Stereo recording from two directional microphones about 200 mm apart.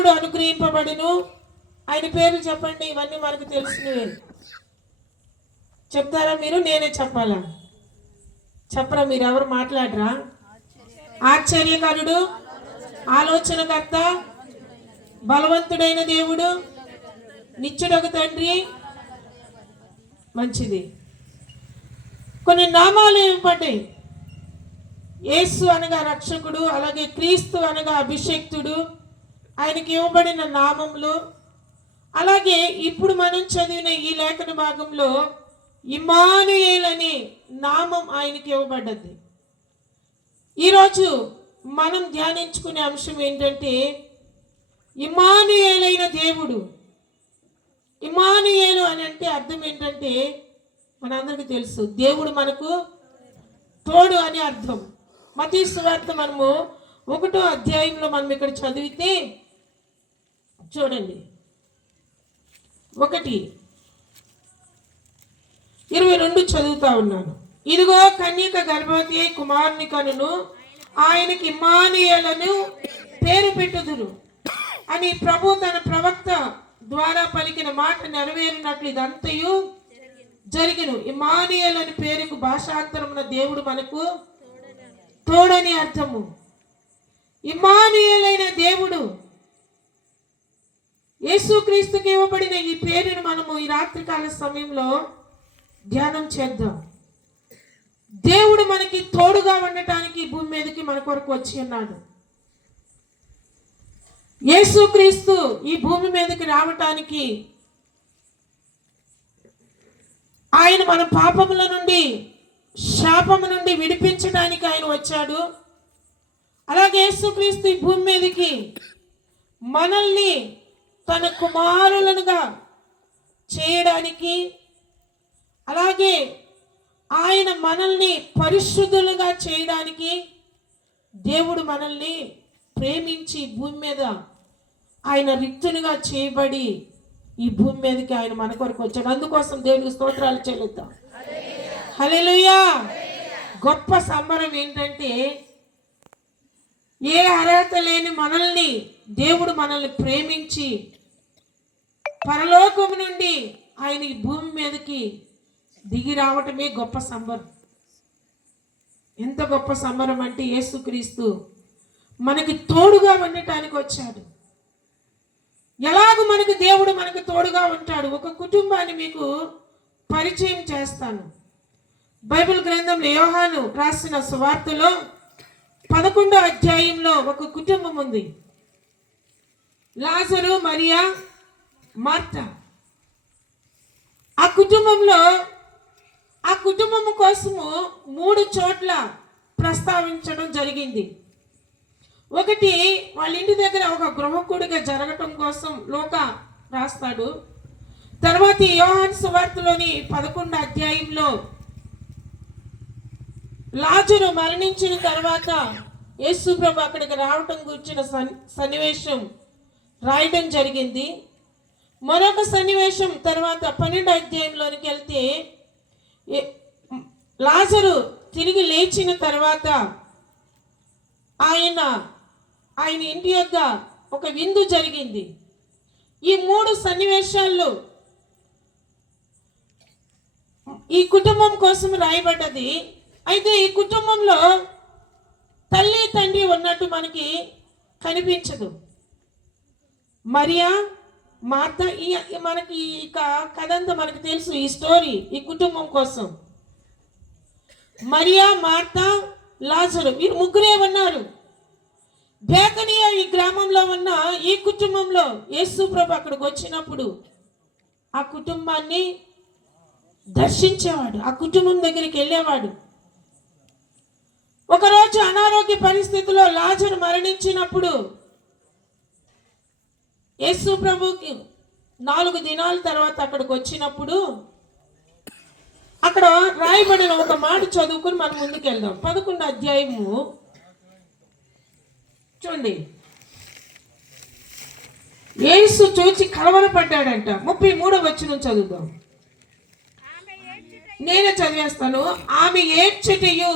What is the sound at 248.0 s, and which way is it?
A woman's voice, 60° right (ahead or behind).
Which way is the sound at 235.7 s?
30° right (ahead or behind).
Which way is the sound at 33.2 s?
30° right (ahead or behind).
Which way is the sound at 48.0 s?
30° right (ahead or behind).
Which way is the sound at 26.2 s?
35° right (ahead or behind).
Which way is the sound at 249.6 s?
30° right (ahead or behind).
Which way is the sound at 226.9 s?
30° right (ahead or behind).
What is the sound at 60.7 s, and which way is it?
Speech, 30° right (ahead or behind).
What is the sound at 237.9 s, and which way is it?
A woman's voice, 30° right (ahead or behind).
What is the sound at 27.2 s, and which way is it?
A woman's voice, 20° left (ahead or behind).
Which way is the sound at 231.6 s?
30° right (ahead or behind).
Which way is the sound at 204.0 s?
30° right (ahead or behind).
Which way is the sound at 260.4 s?
30° right (ahead or behind).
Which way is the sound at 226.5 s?
30° right (ahead or behind).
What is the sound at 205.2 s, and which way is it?
A woman's voice, 15° left (ahead or behind).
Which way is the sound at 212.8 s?
30° right (ahead or behind).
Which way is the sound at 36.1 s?
20° left (ahead or behind).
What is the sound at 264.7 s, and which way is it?
A woman's voice, 30° right (ahead or behind).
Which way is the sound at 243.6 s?
30° right (ahead or behind).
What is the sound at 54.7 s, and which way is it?
A man's voice, 15° left (ahead or behind).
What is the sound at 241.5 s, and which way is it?
A woman's voice, 30° right (ahead or behind).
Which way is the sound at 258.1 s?
30° right (ahead or behind).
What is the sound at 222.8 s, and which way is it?
A woman's voice, 30° right (ahead or behind).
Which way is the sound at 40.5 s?
20° left (ahead or behind).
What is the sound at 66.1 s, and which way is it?
Speech, 30° right (ahead or behind).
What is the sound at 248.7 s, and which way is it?
Music, 30° right (ahead or behind).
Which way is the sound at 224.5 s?
30° right (ahead or behind).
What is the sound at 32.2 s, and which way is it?
A woman's voice, 20° left (ahead or behind).